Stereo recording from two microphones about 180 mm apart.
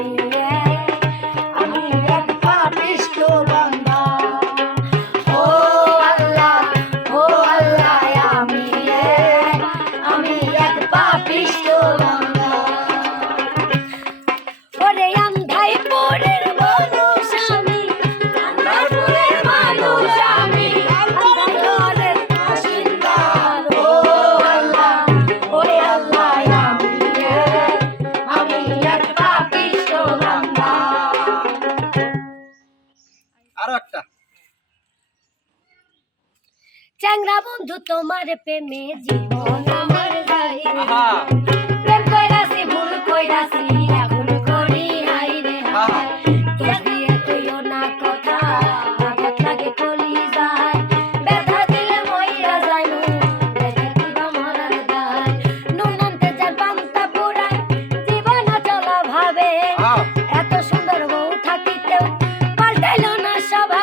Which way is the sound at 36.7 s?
5° left (ahead or behind).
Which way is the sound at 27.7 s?
45° right (ahead or behind).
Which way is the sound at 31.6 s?
50° right (ahead or behind).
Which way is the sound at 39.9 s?
45° right (ahead or behind).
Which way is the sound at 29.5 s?
55° right (ahead or behind).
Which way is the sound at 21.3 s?
30° right (ahead or behind).